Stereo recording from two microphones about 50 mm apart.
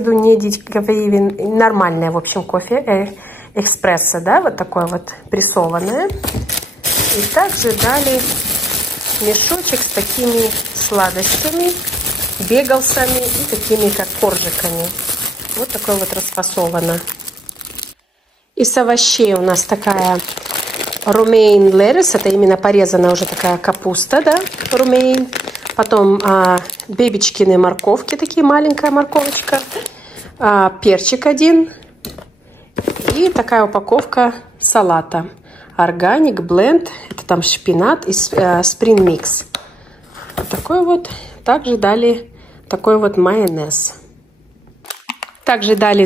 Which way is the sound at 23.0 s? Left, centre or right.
Centre.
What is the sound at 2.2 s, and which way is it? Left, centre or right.
Speech, left.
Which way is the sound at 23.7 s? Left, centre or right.
Left.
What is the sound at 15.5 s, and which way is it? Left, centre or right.
A woman's voice, centre.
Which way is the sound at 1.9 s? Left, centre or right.
Left.